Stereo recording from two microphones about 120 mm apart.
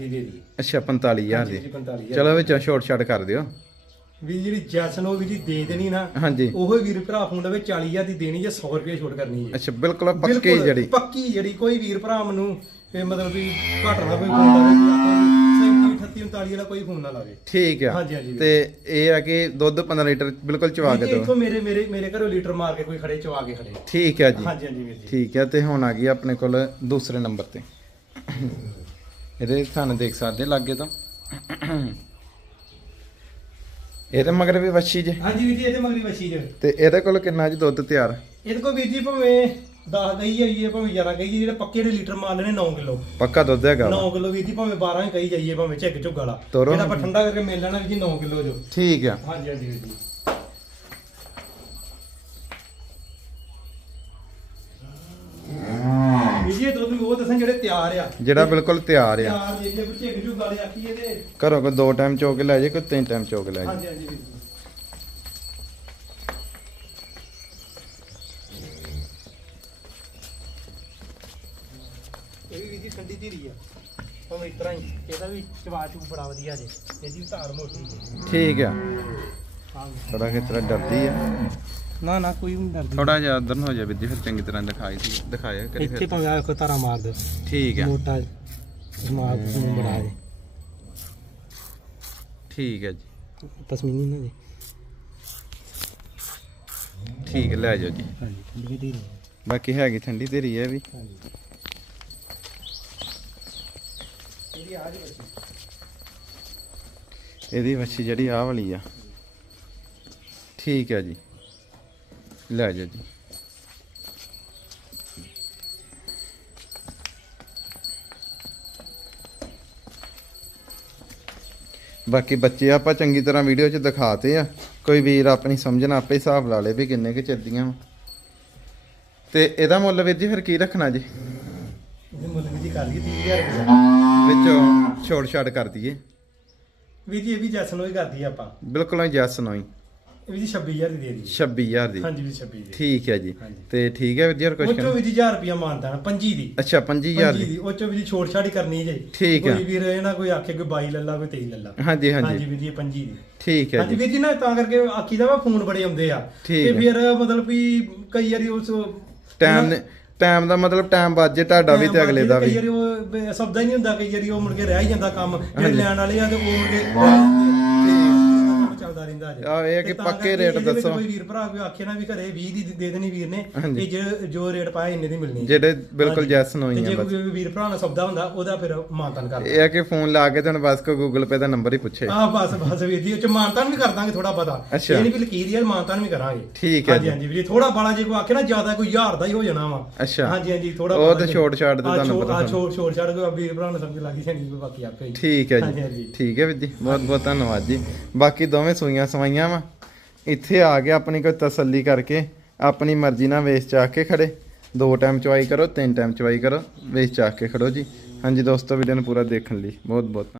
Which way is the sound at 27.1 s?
25° right (ahead or behind).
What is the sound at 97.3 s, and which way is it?
Speech, 15° right (ahead or behind).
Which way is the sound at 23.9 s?
25° right (ahead or behind).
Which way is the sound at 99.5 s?
15° right (ahead or behind).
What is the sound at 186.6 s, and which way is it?
A man's voice, 25° right (ahead or behind).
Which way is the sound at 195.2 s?
20° right (ahead or behind).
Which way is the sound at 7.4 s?
10° right (ahead or behind).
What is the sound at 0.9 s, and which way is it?
Speech, 20° right (ahead or behind).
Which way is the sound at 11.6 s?
10° right (ahead or behind).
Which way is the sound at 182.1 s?
10° right (ahead or behind).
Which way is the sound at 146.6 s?
20° right (ahead or behind).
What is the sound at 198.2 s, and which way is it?
Speech, 30° right (ahead or behind).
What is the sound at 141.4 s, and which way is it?
A man's voice, 20° right (ahead or behind).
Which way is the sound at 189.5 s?
25° right (ahead or behind).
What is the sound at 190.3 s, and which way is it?
A man's voice, 10° right (ahead or behind).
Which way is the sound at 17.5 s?
25° right (ahead or behind).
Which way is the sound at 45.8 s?
10° right (ahead or behind).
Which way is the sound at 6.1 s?
20° right (ahead or behind).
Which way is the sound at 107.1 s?
20° right (ahead or behind).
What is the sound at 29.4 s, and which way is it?
A man's voice, 25° right (ahead or behind).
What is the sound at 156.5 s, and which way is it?
A man's voice, 20° right (ahead or behind).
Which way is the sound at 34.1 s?
20° right (ahead or behind).